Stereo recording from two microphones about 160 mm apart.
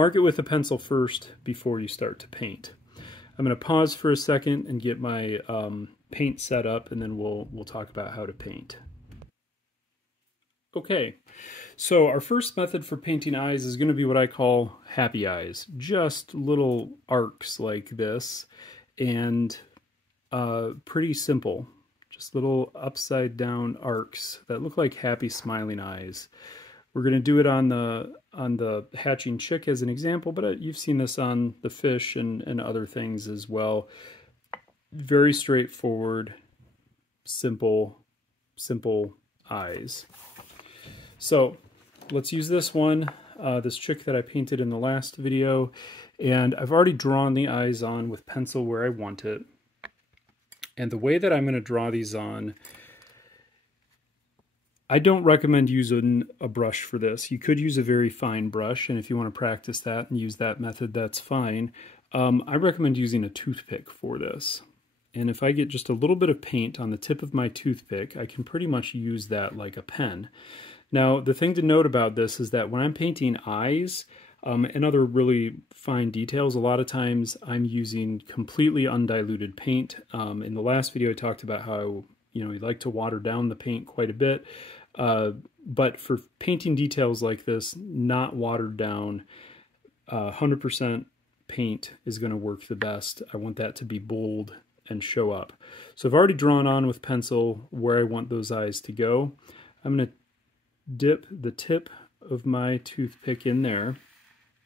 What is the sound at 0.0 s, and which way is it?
Speech, 30° left (ahead or behind).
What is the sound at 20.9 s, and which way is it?
Speech, 25° left (ahead or behind).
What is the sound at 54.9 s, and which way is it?
Speech, 35° left (ahead or behind).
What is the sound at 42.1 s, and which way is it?
Speech, 35° left (ahead or behind).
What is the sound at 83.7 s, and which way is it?
Speech, 30° left (ahead or behind).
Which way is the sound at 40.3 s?
35° left (ahead or behind).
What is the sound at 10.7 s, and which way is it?
Speech, 35° left (ahead or behind).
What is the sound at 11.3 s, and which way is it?
Speech, 50° left (ahead or behind).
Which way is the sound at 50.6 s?
Centre (ahead or behind).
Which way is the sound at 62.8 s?
30° left (ahead or behind).